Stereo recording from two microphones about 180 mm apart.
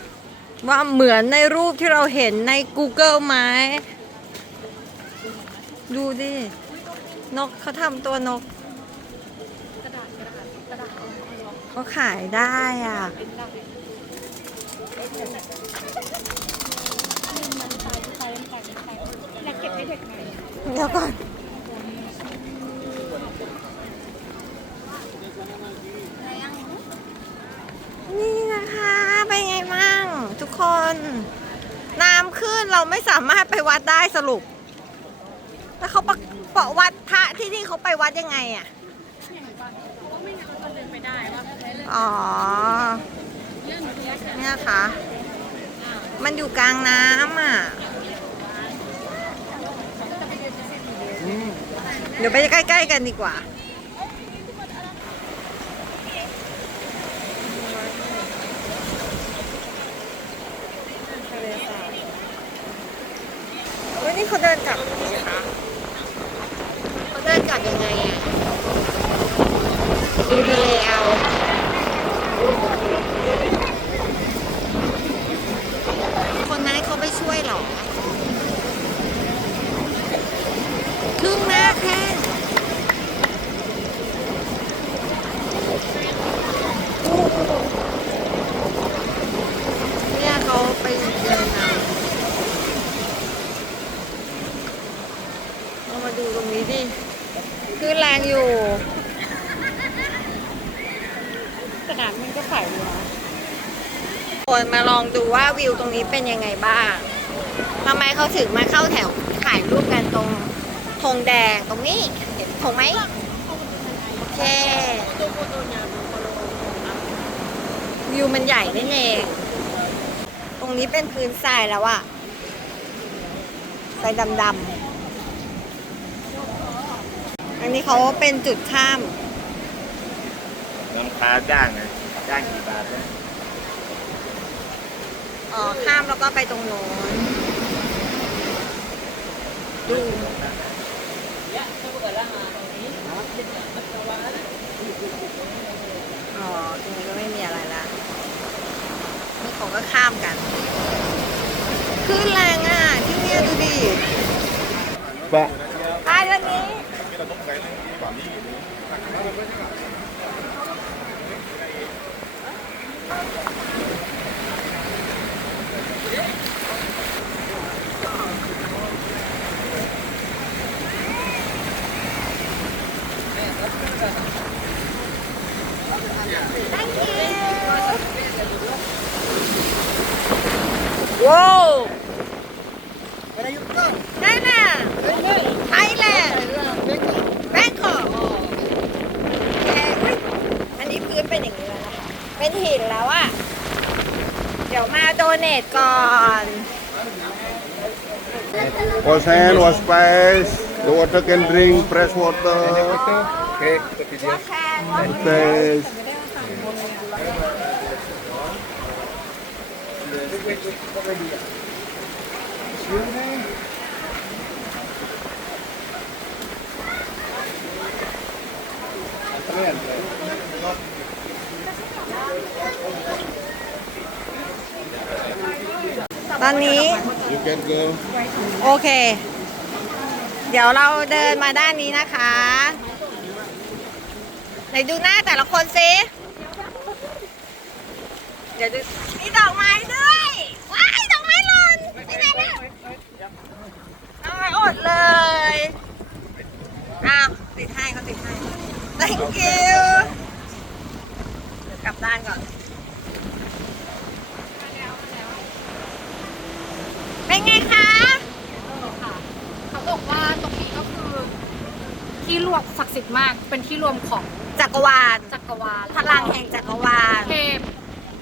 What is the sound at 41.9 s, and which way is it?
Speech, 10° left (ahead or behind).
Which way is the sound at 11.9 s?
10° left (ahead or behind).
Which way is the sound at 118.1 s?
5° left (ahead or behind).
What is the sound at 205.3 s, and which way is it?
Speech, 10° left (ahead or behind).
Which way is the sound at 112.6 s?
15° right (ahead or behind).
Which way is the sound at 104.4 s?
5° left (ahead or behind).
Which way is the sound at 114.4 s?
10° left (ahead or behind).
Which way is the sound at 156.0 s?
5° right (ahead or behind).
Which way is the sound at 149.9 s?
Centre (ahead or behind).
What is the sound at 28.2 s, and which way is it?
Child singing, 10° left (ahead or behind).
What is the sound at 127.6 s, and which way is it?
Speech, centre (ahead or behind).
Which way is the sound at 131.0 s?
30° left (ahead or behind).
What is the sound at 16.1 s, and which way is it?
Vehicle, 5° left (ahead or behind).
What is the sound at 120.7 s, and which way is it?
Speech, 10° left (ahead or behind).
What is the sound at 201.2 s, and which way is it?
Speech, 20° left (ahead or behind).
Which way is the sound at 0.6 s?
5° left (ahead or behind).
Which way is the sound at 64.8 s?
5° left (ahead or behind).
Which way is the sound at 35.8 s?
10° left (ahead or behind).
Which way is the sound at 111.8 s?
10° right (ahead or behind).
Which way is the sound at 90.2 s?
5° left (ahead or behind).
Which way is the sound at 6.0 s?
10° left (ahead or behind).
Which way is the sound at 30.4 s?
5° left (ahead or behind).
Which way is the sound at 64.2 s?
10° left (ahead or behind).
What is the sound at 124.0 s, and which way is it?
Speech, 15° left (ahead or behind).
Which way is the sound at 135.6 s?
Centre (ahead or behind).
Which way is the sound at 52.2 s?
10° left (ahead or behind).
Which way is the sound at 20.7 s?
10° left (ahead or behind).